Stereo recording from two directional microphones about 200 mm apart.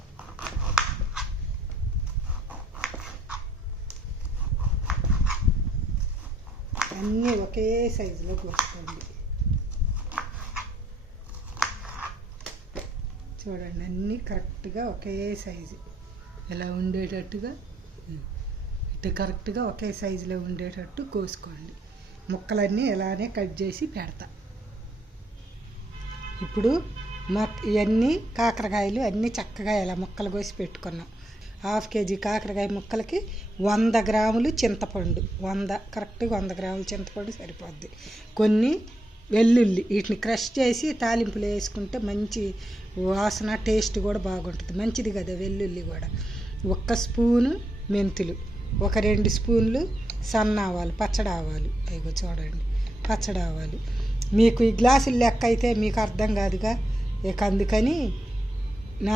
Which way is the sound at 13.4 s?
55° right (ahead or behind).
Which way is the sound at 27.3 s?
Centre (ahead or behind).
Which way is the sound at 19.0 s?
50° right (ahead or behind).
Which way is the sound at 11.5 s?
5° right (ahead or behind).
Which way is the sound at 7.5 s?
45° right (ahead or behind).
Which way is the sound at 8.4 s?
5° right (ahead or behind).